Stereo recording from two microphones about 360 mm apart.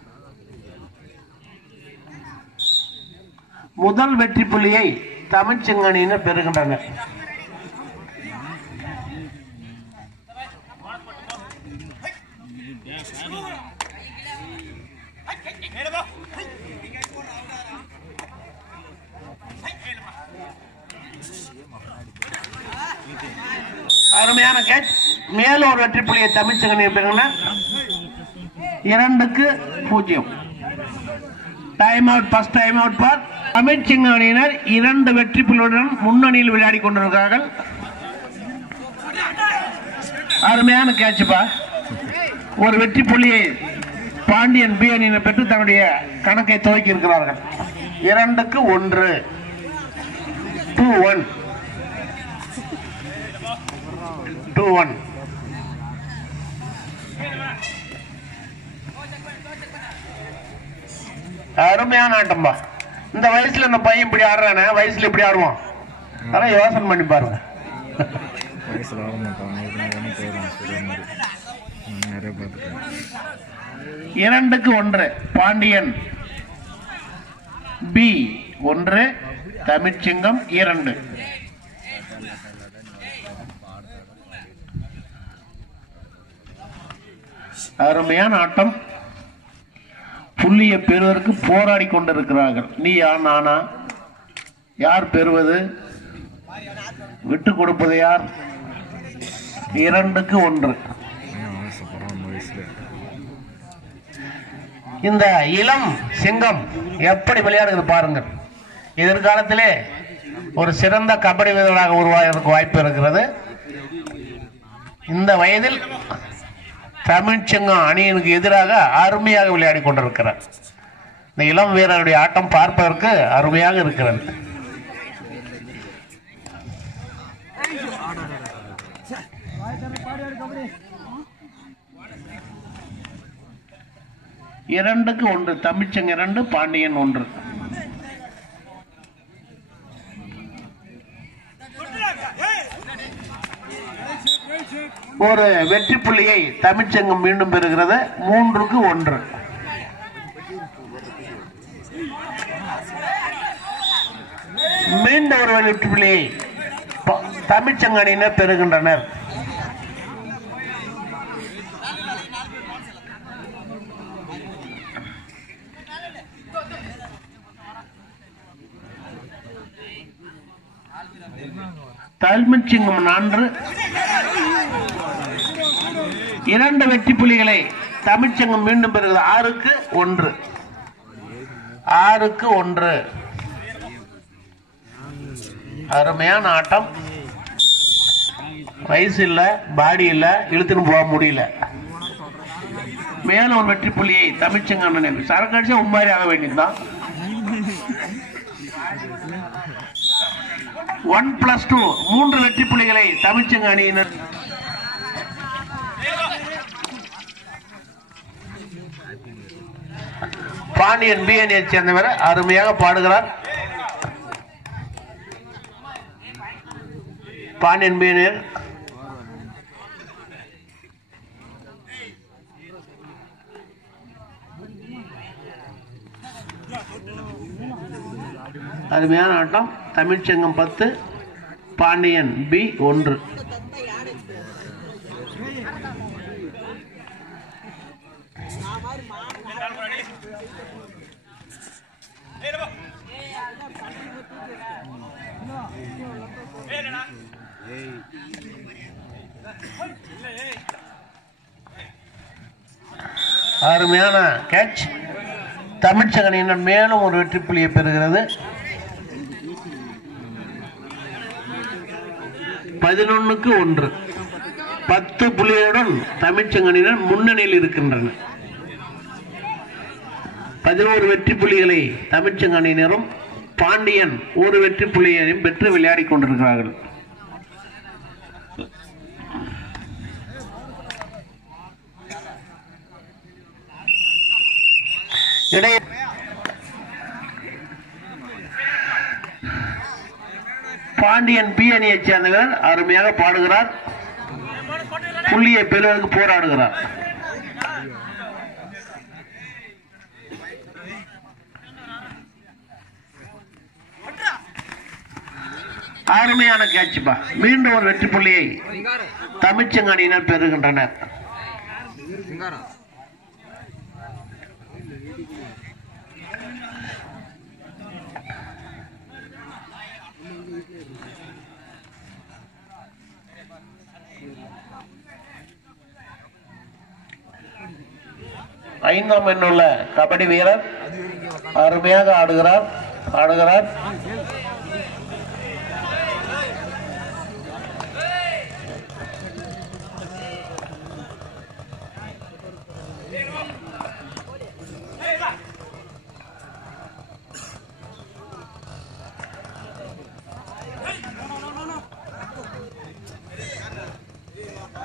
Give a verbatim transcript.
முதல் வெற்றி புள்ளியை தமிழ்ச்செங்கணியினர் பெறுகின்றனர். அருமையான கேட்ச். மேலும் ஒரு வெற்றி புள்ளியை தமிழ்ச்செங்கணியினர் பெறுகின்றனர். இரண்டுக்கு பூஜ்ஜியம். Time out. First time out பார் தமிழ்ச்செங்கணியினர். இரண்டு வெற்றி புள்ளியுடன் முன்னணியில் விளையாடி கொண்டிருக்கிறார்கள். அருமையான கேட்சுப்பா. ஒரு வெற்றி புள்ளியை பாண்டியன் பி அணியினர் பெற்று தன்னுடைய கணக்கை துவக்கி இருக்கிறார்கள். இரண்டுக்கு ஒன்று. டூ ஒன் டூ ஒன் அருமையான ஆட்டம்பா. இந்த வயசுல இந்த பையன் இப்படி ஆடுறானே, வயசுல இப்படி ஆடுவான். அதான் யோசனை பண்ணி பாருங்க. இரண்டுக்கு ஒன்று. பாண்டியன் பி ஒன்று, தமிழ்ச்சிங்கம் இரண்டு. அருமையான ஆட்டம். புள்ளியை பெறுவதற்கு போராடி கொண்டிருக்கிறார்கள். நீயா நானா, யார் பெறுவது, விட்டு கொடுப்பது யார்? இரண்டுக்கு ஒன்று. இந்த இளம் சிங்கம் எப்படி விளையாடுகிறது பாருங்கள். எதிர்காலத்திலே ஒரு சிறந்த கபடி வீரராக உருவாகிறதுக்கு வாய்ப்பு இருக்கிறது. இந்த வயதில் தமிழ்ச்சங்கம் அணியினுக்கு எதிராக அருமையாக விளையாடி கொண்டிருக்கிறார். இந்த இளம் வீரருடைய ஆட்டம் பார்ப்பதற்கு அருமையாக இருக்கிறது. இரண்டுக்கு ஒன்று. தமிழ்ச்சங்கம் இரண்டு, பாண்டியன் ஒன்று. ஒரு வெற்றி புள்ளியை தமிழ்ச்சங்கம் மீண்டும் பெறுகிறது. மூன்றுக்கு ஒன்று. மீண்டும் ஒரு வெற்றி புள்ளியை தமிழ்ச்சங்க அணியினர் பெறுகின்றனர். தமிழ்ச்சிங்கம் நான்கு. இரண்டு வெற்றி புள்ளிகளை தமிழ்ச்சங்கம் மீண்டும் பெறுகிறது. ஆறுக்கு ஒன்று. ஆறுக்கு ஒன்று. அருமையான ஆட்டம். வயசு இல்ல, பாடி இல்ல, இழுத்துன்னு போக முடியல. மேலும் ஒரு வெற்றி புள்ளியை தமிழ்ச்சங்க சரக்கு அடிச்சா உம்மாரி ஆக வேண்டியதுதான். ஒன் பிளஸ் டூ மூன்று வெற்றி புள்ளிகளை தமிழ்ச்சங்க அணியினர். பாண்டியன் பி அணியை சேர்ந்தவர் அருமையாக பாடுகிறார். பாண்டியன் பி அணியர் அருமையான ஆட்டம். தமிழ்ச்சங்கம் பத்து, பாண்டியன் பி ஒன்று. அருமையான கேட்ச். தமிழ்ச்சங்கனியினர் மேலும் ஒரு வெற்றி புள்ளியை பெறுகிறது. பதினொன்னுக்கு ஒன்று. பத்து புள்ளிகளுடன் தமிழ்ச்சங்கனினர் முன்னணியில் இருக்கின்றனர். பதினோரு வெற்றி புள்ளிகளை தமிழ்ச்சங்கனினரும் பாண்டியன் ஒரு வெற்றி புள்ளியையும் பெற்று விளையாடி கொண்டிருக்கிறார்கள். இடையே பாண்டியன் பி அணியை சேர்ந்தவர் அருமையாக பாடுகிறார். புள்ளியை பெறுவதற்கு போராடுகிறார். அருமையான கேட்சிப்பா. மீண்டும் ஒரு வெற்றி புள்ளியை தமிழ்ச்சங்க அணியினர் பெறுகின்றனர். ஐந்தாம் எண்ணுள்ள கபடி வீரர் அருமையாக ஆடுகிறார் ஆடுகிறார்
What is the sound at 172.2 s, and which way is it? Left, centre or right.
A man's voice, centre.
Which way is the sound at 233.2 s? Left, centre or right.
Right.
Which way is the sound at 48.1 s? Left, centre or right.
Centre.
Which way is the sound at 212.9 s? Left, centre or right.
Centre.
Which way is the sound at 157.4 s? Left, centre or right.
Centre.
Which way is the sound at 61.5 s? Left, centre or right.
Centre.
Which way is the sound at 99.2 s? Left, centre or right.
Right.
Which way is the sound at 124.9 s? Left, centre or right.
Left.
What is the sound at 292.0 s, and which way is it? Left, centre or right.
A man's voice, centre.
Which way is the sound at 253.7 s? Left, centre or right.
Centre.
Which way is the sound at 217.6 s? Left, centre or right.
Centre.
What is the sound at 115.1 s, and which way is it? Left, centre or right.
A man's voice, centre.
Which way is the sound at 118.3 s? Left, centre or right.
Centre.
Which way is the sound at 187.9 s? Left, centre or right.
Left.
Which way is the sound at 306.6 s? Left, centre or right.
Right.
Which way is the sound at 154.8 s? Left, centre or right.
Centre.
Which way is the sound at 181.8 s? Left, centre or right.
Centre.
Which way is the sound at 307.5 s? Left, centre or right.
Right.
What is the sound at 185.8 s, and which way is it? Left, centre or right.
Speech, centre.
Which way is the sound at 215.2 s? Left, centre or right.
Left.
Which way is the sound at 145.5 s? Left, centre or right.
Centre.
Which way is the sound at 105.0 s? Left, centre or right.
Centre.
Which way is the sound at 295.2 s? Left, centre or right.
Centre.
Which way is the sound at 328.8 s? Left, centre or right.
Centre.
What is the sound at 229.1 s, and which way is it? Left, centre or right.
A man's voice, centre.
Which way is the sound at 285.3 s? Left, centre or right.
Centre.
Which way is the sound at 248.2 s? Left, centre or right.
Left.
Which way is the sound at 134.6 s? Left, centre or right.
Centre.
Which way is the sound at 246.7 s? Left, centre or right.
Centre.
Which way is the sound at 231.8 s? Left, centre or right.
Centre.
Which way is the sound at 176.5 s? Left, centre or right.
Centre.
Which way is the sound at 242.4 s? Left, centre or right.
Centre.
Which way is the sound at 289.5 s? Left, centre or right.
Right.